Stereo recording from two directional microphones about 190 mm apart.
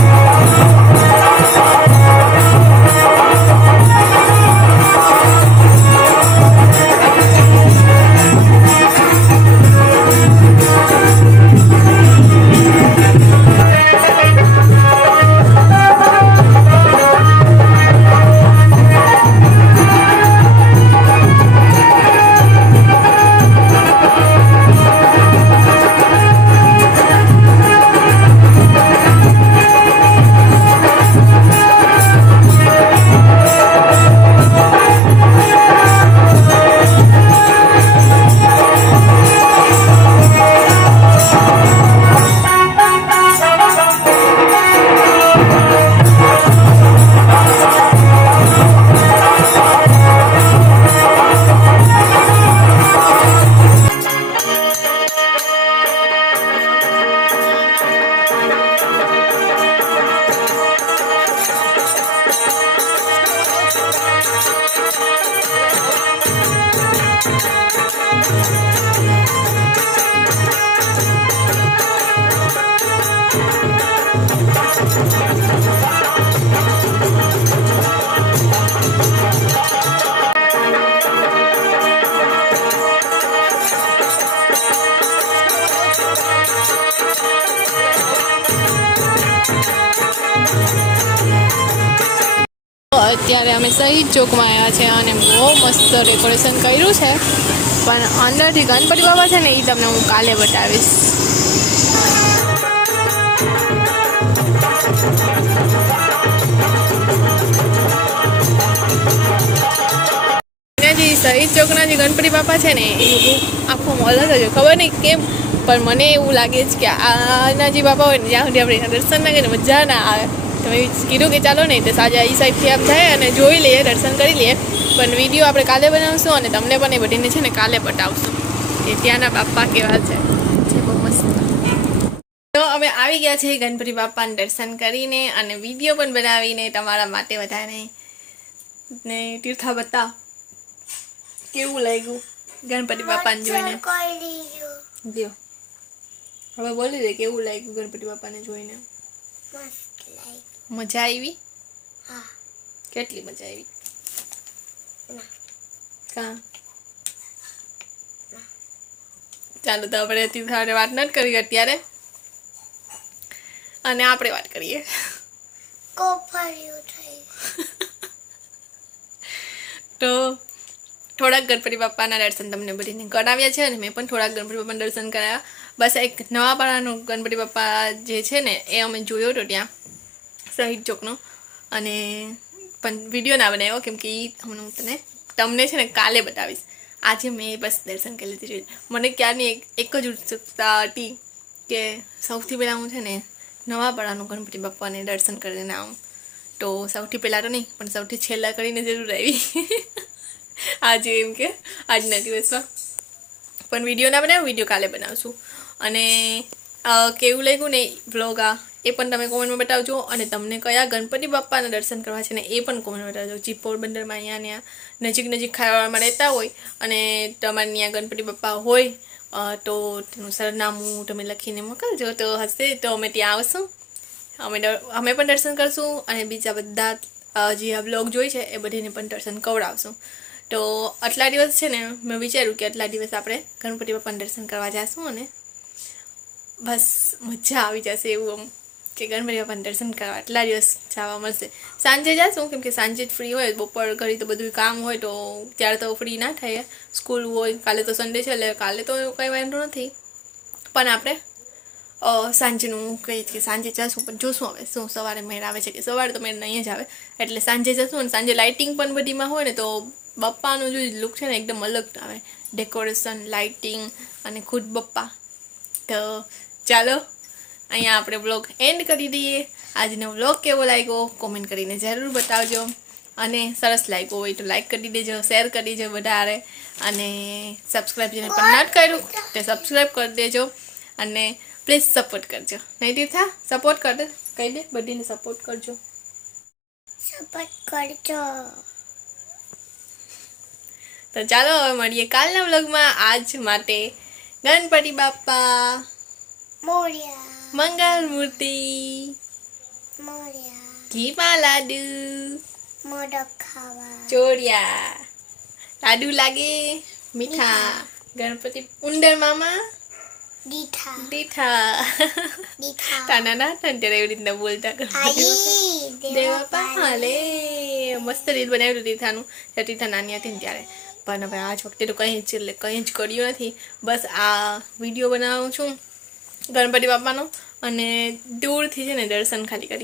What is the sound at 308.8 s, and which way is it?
A woman's voice, 30° left (ahead or behind).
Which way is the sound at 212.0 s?
Centre (ahead or behind).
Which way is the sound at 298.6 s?
20° left (ahead or behind).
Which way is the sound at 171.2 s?
Centre (ahead or behind).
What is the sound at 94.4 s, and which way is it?
Vehicle, 25° left (ahead or behind).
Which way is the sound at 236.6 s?
Centre (ahead or behind).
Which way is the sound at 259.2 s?
5° left (ahead or behind).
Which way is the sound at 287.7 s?
10° left (ahead or behind).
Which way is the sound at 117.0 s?
5° right (ahead or behind).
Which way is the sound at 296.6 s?
5° left (ahead or behind).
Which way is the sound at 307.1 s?
30° left (ahead or behind).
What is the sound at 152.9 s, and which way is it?
Speech, 5° left (ahead or behind).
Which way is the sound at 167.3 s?
Centre (ahead or behind).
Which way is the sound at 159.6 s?
5° left (ahead or behind).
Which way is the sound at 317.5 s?
5° left (ahead or behind).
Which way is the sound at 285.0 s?
30° left (ahead or behind).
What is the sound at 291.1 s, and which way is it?
A woman's voice, centre (ahead or behind).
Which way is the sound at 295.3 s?
25° left (ahead or behind).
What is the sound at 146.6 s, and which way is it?
Speech, 25° left (ahead or behind).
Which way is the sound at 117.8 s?
5° right (ahead or behind).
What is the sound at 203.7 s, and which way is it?
Speech, centre (ahead or behind).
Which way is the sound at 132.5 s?
5° left (ahead or behind).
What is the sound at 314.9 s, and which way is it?
A child's voice, 15° right (ahead or behind).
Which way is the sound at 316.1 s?
30° left (ahead or behind).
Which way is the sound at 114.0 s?
5° right (ahead or behind).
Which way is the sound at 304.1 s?
30° left (ahead or behind).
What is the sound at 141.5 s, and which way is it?
Speech, 10° left (ahead or behind).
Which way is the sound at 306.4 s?
30° left (ahead or behind).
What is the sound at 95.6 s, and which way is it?
Speech, 25° left (ahead or behind).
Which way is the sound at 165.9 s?
15° right (ahead or behind).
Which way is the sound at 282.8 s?
15° left (ahead or behind).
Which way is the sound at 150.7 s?
5° left (ahead or behind).